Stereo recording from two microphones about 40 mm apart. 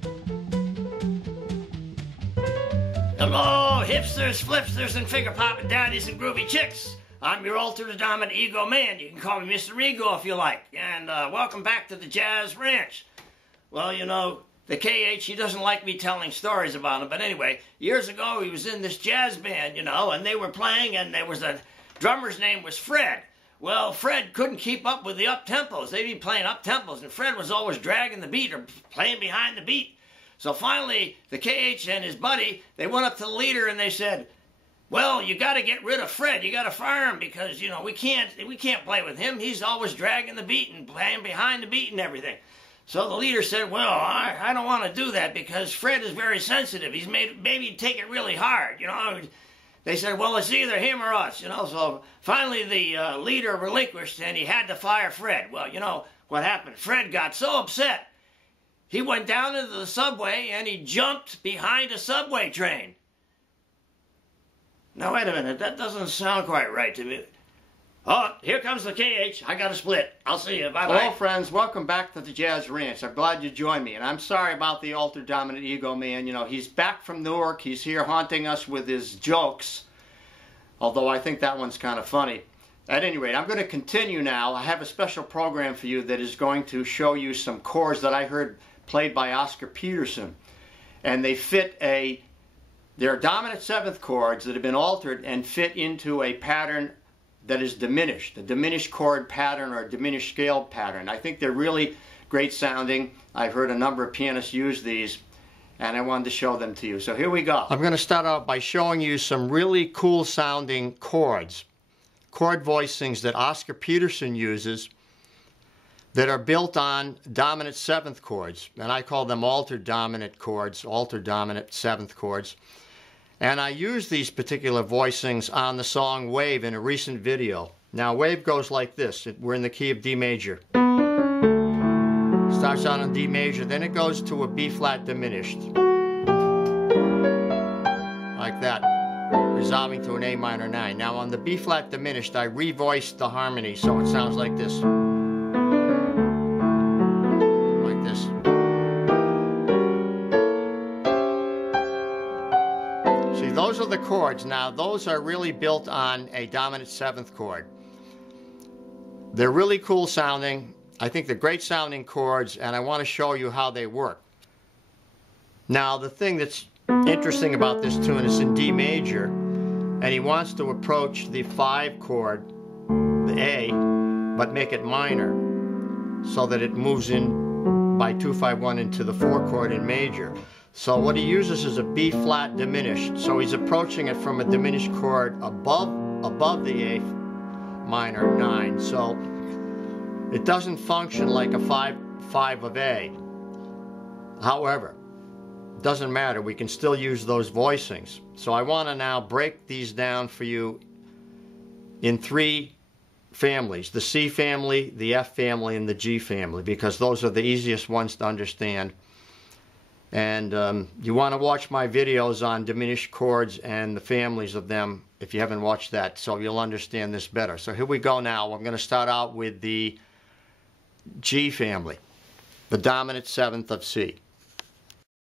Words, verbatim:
Hello, hipsters, flipsters, and finger-popping daddies and groovy chicks. I'm your ultra-dominant ego man. You can call me Mister Ego if you like. And uh, welcome back to the Jazz Ranch. Well, you know, the K H, he doesn't like me telling stories about him. But anyway, years ago, he was in this jazz band, you know, and they were playing, and there was a drummer's name was Fred. Well, Fred couldn't keep up with the up-tempos. They'd be playing up-tempos, and Fred was always dragging the beat or playing behind the beat. So finally, the K H and his buddy, they went up to the leader and they said, well, you got to get rid of Fred. You got to fire him because, you know, we can't we can't play with him. He's always dragging the beat and playing behind the beat and everything. So the leader said, well, I, I don't want to do that because Fred is very sensitive. He's made maybe take it really hard, you know. They said, well, it's either him or us, you know. So finally the uh, leader relinquished and he had to fire Fred. Well, you know what happened? Fred got so upset. He went down into the subway and he jumped behind a subway train. Now, wait a minute. That doesn't sound quite right to me. Oh, here comes the K H. I got to split. I'll see you. Bye-bye. Hello, friends. Welcome back to the Jazz Ranch. I'm glad you joined me. And I'm sorry about the ultra-dominant ego man. You know, he's back from Newark. He's here haunting us with his jokes. Although I think that one's kind of funny. At any rate, I'm going to continue now. I have a special program for you that is going to show you some chords that I heard played by Oscar Peterson. And they fit a... They're dominant seventh chords that have been altered and fit into a pattern that is diminished, a diminished chord pattern or a diminished scale pattern. I think they're really great sounding. I've heard a number of pianists use these, and I wanted to show them to you. So here we go. I'm going to start out by showing you some really cool sounding chords, chord voicings that Oscar Peterson uses that are built on dominant seventh chords, and I call them altered dominant chords, altered dominant seventh chords. And I use these particular voicings on the song Wave in a recent video. Now, Wave goes like this. We're in the key of D major. Starts out on D major, then it goes to a B flat diminished. Like that, resolving to an A minor nine. Now on the B flat diminished, I revoiced the harmony so it sounds like this. Like this. Those are the chords. Now, those are really built on a dominant seventh chord. They're really cool sounding. I think they're great sounding chords, and I want to show you how they work. Now, the thing that's interesting about this tune is in D major, and he wants to approach the five chord, the A, but make it minor, so that it moves in by two five one into the four chord in major. So what he uses is a B flat diminished. So he's approaching it from a diminished chord above above the A minor nine. So it doesn't function like a five five of A. However, it doesn't matter. We can still use those voicings. So I want to now break these down for you in three families: the C family, the F family, and the G family, because those are the easiest ones to understand. And um, you want to watch my videos on diminished chords and the families of them if you haven't watched that, so you'll understand this better. So here we go now. I'm going to start out with the G family, the dominant seventh of C.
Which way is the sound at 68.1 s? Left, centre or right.
Centre.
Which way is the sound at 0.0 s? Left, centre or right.
Centre.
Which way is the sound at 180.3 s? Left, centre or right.
Centre.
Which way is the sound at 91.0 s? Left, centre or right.
Left.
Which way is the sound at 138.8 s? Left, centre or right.
Centre.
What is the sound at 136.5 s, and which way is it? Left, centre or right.
Music, centre.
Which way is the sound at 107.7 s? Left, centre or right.
Centre.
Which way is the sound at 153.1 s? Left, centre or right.
Centre.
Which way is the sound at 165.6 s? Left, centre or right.
Centre.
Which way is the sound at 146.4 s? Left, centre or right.
Centre.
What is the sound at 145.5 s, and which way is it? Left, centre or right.
Music, centre.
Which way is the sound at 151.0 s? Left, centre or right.
Centre.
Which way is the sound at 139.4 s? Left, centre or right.
Centre.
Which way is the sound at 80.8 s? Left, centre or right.
Left.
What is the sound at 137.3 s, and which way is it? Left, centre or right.
Music, centre.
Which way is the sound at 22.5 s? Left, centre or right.
Centre.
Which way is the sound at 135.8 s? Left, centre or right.
Centre.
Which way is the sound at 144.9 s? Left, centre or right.
Centre.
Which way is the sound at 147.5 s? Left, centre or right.
Centre.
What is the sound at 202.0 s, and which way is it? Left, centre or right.
Speech, centre.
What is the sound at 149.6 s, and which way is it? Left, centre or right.
Music, centre.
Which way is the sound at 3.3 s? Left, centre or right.
Centre.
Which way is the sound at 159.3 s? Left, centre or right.
Centre.